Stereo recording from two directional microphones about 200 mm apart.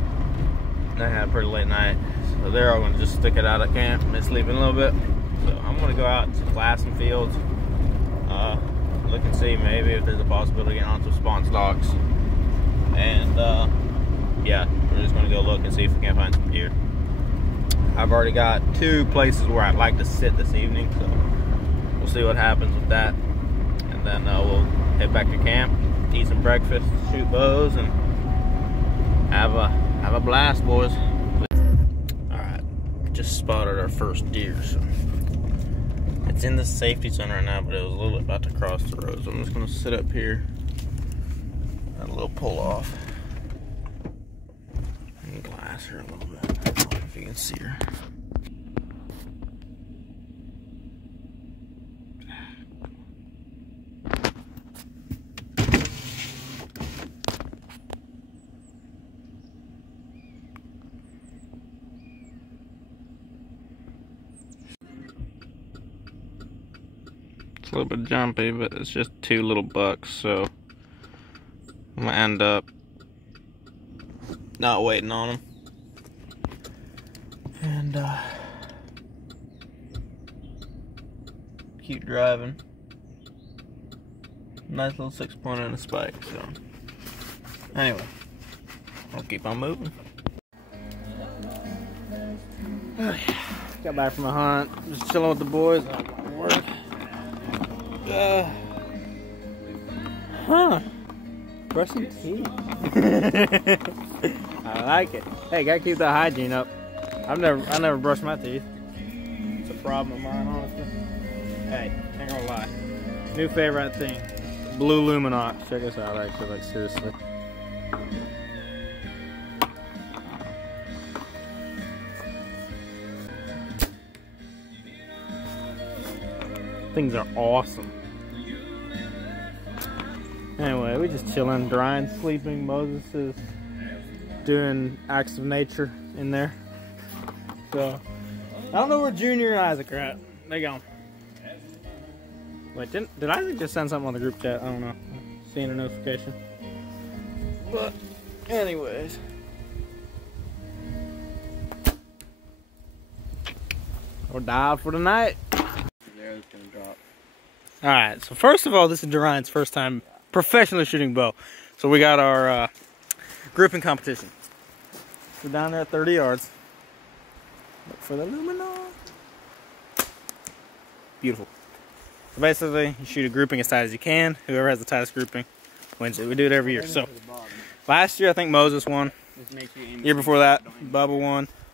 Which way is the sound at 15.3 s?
15° right (ahead or behind).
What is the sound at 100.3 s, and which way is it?
Speech, 35° left (ahead or behind).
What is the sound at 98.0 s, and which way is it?
Speech, 35° left (ahead or behind).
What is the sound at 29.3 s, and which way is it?
Speech, 10° right (ahead or behind).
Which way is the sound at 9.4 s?
15° right (ahead or behind).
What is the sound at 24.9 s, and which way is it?
Speech, 10° right (ahead or behind).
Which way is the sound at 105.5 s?
15° right (ahead or behind).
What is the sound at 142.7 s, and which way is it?
Speech, 5° left (ahead or behind).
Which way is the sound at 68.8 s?
25° right (ahead or behind).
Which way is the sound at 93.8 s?
20° right (ahead or behind).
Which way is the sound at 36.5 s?
10° right (ahead or behind).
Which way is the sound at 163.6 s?
Centre (ahead or behind).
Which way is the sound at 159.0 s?
Centre (ahead or behind).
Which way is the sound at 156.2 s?
45° left (ahead or behind).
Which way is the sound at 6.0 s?
10° right (ahead or behind).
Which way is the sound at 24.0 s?
10° right (ahead or behind).